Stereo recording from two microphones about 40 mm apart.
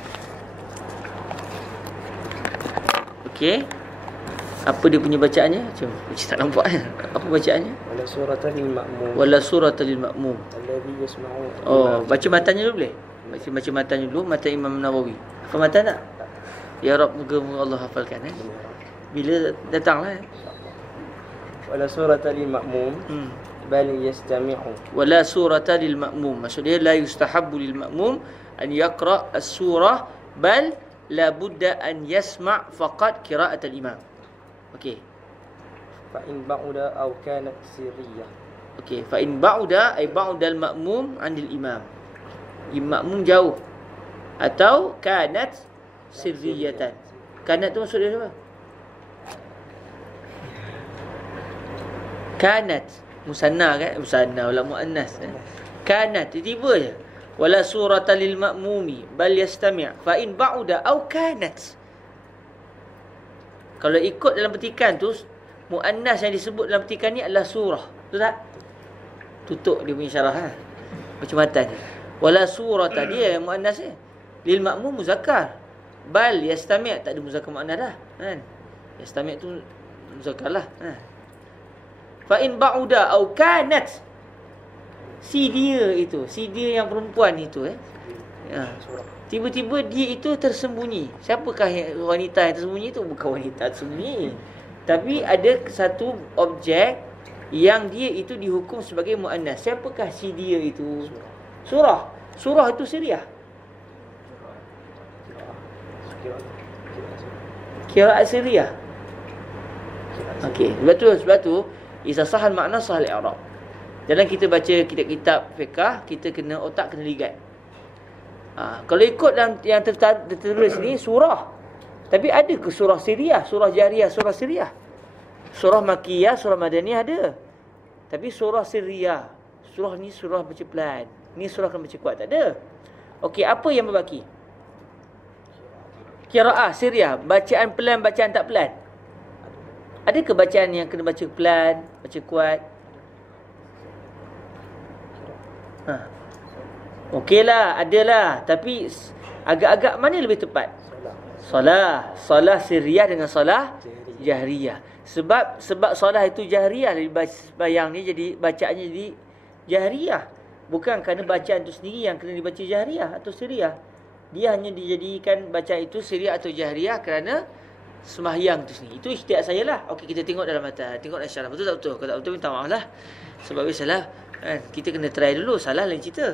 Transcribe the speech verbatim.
Okey. Apa dia punya bacaannya? Cuba. Cik tak nampak ya. Apa bacaannya? Wala suratal lil ma'mum. Wala suratal lil ma'mum. Alladhi yasma'u. Oh, baca matanya dulu boleh? Baca baca matanya dulu, mata Imam Nawawi. Apa mata tak? Ya Rabb, moga Allah hafalkan eh. Bila datanglah. Wala suratal lil ma'mum. Hmm. Bal yastami'u. Wala suratal lil ma'mum. Maksud dia la yustahabbu lil ma'mum an yaqra' as-surah bal la budda an yasma' faqat qira'at al-imam. Okey. Fa in ba'uda aw kanat sirriyah. Okey, fa in ba'uda ay ba'uda al-ma'mum 'anil imam. Imam jauh atau kanat sirriyatan. Kanat tu maksud dia apa? Kanat musanna kan? Musanna wala muannas eh? Kanat tiba je. Wala surata lil ma'mumi bal yastami' fa in ba'uda aw kanat. Kalau ikut dalam petikan tu, muannas yang disebut dalam petikan ni adalah surah. Betul tak? Tutup dia punya syarah ha? Macam matan ni. Wala surata dia yang muannas ni. Lil ma'mum muzakkar. Bal yastami' tak ada muzakkar muannas dah. Kan? Yastami' tu muzakkar lah. Ha. Fa in ba'uda au kanat. Si dia itu, si dia yang perempuan itu eh. Ha. Tiba-tiba dia itu tersembunyi. Siapakah wanita yang tersembunyi itu? Bukan wanita tersembunyi. Tapi ada satu objek yang dia itu dihukum sebagai muannas. Siapakah si dia itu? Surah. Surah itu siriyah. Qiraat siriyah. Okey, sebab tu sebab tu isa sahal makna sahal i'rab. Dalam kita baca kitab-kitab fiqh, kita kena otak kena ligat. Ha, kalau ikut dalam yang tertulis ni surah. Tapi ada ke surah siriyah, surah jariyah, surah siriyah? Surah makiyah, surah madaniyah ada. Tapi surah siriyah, surah ni surah baca pelan, ni surah kena baca kuat, tak ada. Okey, apa yang berbaki? Qiraah siriyah, bacaan pelan, bacaan tak pelan. Ada ke bacaan yang kena baca pelan, baca kuat? Ha. Okeylah, adalah. Tapi agak-agak mana lebih tepat? Salah. Salah siriyah dengan salah jahriyah. Sebab sebab salah itu jahriyah, bayang ni jadi bacaannya jadi jahriyah. Bukan kerana bacaan itu sendiri yang kena dibaca jahriyah atau siriyah. Dia hanya dijadikan bacaan itu siriyah atau jahriyah kerana sembahyang tu sendiri. Itu ijtihad saya lah. Okey, kita tengok dalam mata, tengok dalam syarah. Betul tak betul? Kalau tak betul minta maaf lah. Sebab biasalah kan, kita kena try dulu, salah lain cerita.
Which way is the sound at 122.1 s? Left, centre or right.
Right.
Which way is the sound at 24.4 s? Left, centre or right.
Centre.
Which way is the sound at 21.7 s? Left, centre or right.
Right.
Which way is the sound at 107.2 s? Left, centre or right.
Centre.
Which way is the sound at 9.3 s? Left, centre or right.
Centre.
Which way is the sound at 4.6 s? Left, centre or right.
Centre.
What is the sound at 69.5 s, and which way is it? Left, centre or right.
A man's voice, right.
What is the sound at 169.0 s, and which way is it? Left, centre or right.
Speech, right.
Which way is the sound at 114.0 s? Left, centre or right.
Right.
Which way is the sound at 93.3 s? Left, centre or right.
Right.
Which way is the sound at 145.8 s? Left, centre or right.
Right.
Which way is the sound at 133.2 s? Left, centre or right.
Right.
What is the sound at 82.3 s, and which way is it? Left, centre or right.
Speech, right.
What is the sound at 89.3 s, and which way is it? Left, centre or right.
Speech, right.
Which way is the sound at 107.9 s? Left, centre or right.
Right.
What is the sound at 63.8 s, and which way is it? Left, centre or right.
Speech, centre.